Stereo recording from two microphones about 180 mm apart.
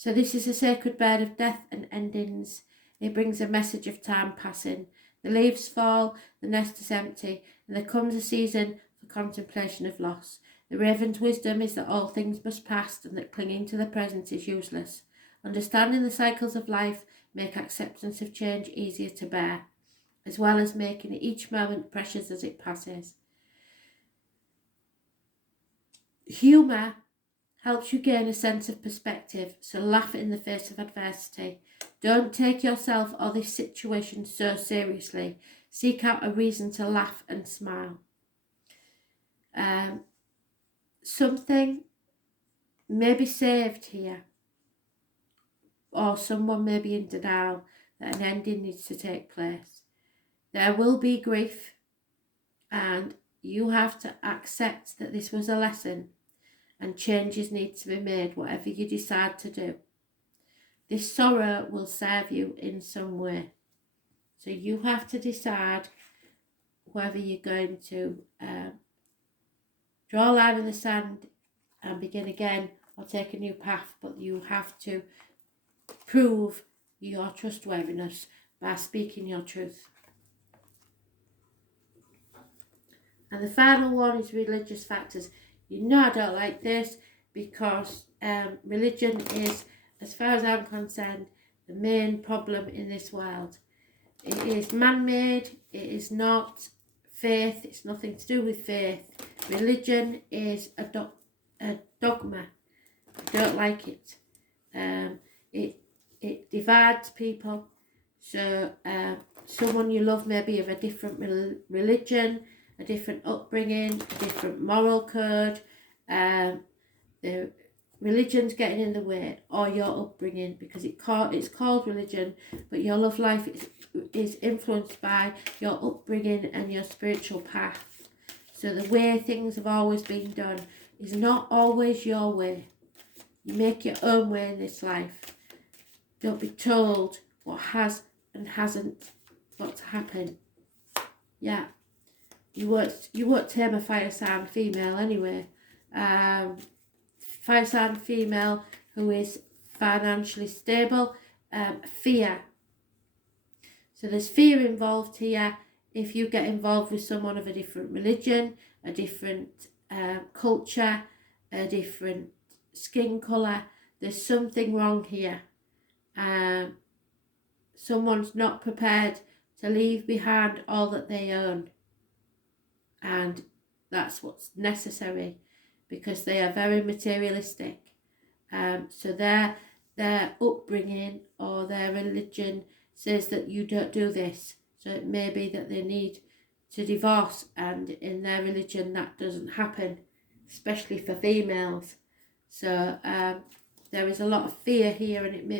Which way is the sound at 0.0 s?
50° right (ahead or behind).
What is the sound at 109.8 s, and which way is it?
Speech, 50° right (ahead or behind).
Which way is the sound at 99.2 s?
30° right (ahead or behind).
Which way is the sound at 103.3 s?
50° right (ahead or behind).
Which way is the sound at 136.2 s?
50° right (ahead or behind).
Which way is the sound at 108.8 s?
50° right (ahead or behind).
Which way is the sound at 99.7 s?
50° right (ahead or behind).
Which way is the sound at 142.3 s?
35° right (ahead or behind).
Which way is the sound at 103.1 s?
30° right (ahead or behind).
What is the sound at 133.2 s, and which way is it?
Shuffling cards, 35° right (ahead or behind).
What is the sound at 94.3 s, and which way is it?
Speech, 30° right (ahead or behind).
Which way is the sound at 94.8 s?
50° right (ahead or behind).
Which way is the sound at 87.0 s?
55° right (ahead or behind).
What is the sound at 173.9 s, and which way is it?
Speech, 50° right (ahead or behind).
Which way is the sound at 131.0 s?
55° right (ahead or behind).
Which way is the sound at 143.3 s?
50° right (ahead or behind).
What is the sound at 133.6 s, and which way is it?
A woman's voice, 50° right (ahead or behind).